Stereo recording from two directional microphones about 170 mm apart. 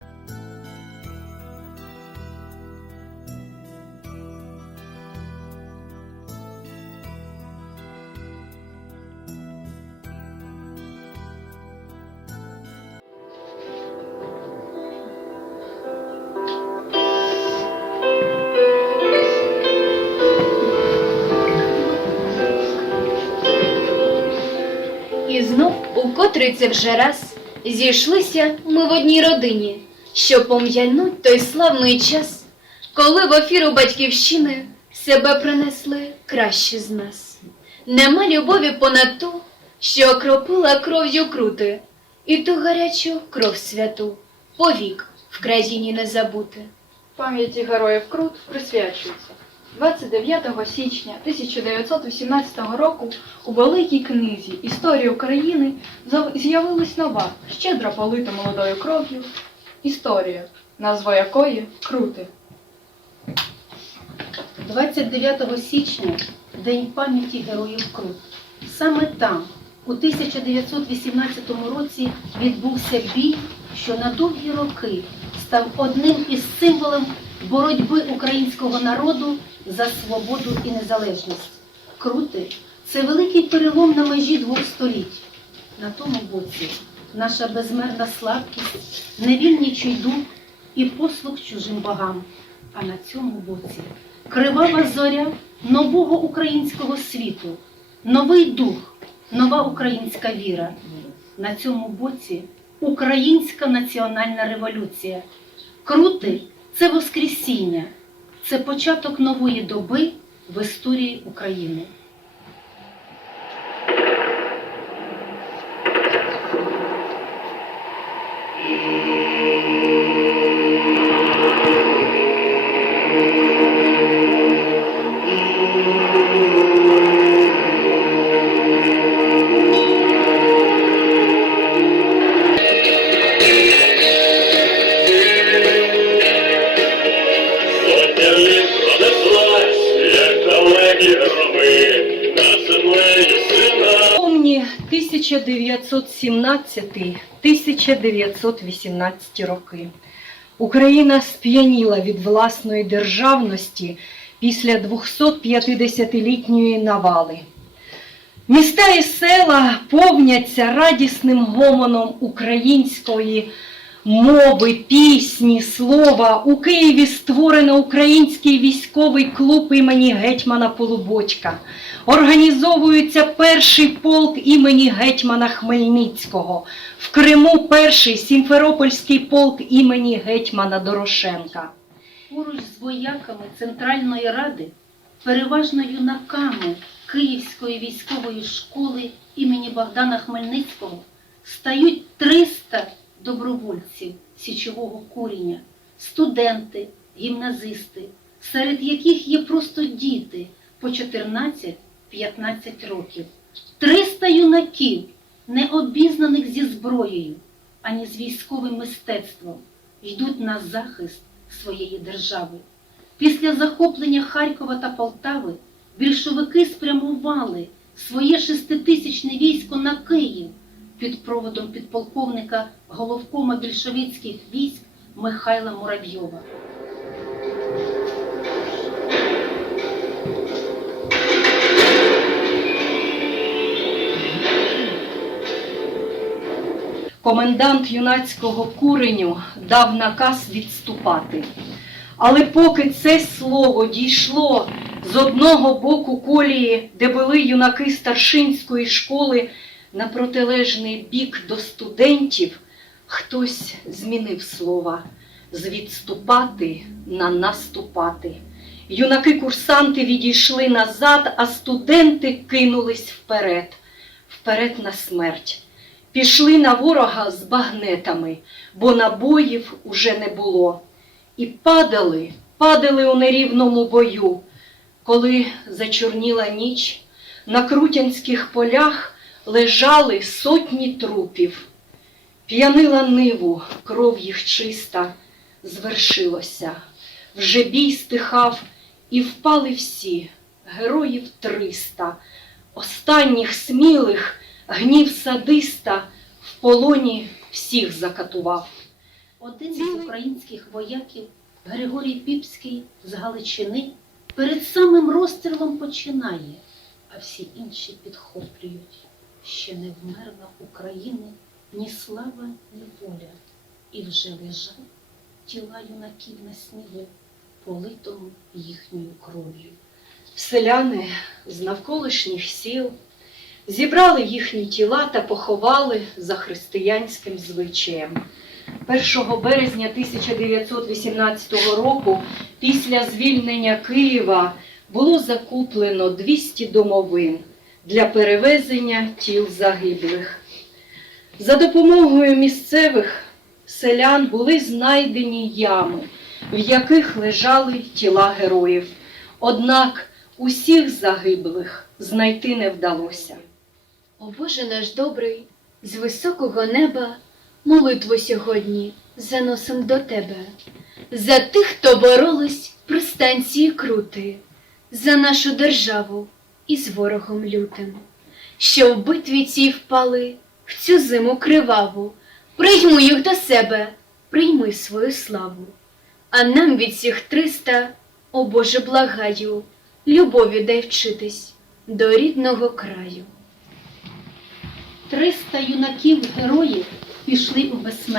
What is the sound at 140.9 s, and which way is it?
Music, 55° right (ahead or behind).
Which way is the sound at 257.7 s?
Centre (ahead or behind).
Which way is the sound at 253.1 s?
Centre (ahead or behind).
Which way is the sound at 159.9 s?
5° left (ahead or behind).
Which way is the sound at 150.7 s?
10° left (ahead or behind).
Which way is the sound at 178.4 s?
5° left (ahead or behind).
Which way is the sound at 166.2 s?
Centre (ahead or behind).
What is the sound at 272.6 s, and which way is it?
A woman's voice, 5° left (ahead or behind).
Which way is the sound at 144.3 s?
5° left (ahead or behind).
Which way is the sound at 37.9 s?
Centre (ahead or behind).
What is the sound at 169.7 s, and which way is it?
Speech, 5° left (ahead or behind).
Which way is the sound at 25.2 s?
5° left (ahead or behind).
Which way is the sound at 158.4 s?
5° left (ahead or behind).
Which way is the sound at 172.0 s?
Centre (ahead or behind).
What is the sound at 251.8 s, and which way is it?
A woman's voice, 5° left (ahead or behind).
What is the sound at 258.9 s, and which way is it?
A woman's voice, centre (ahead or behind).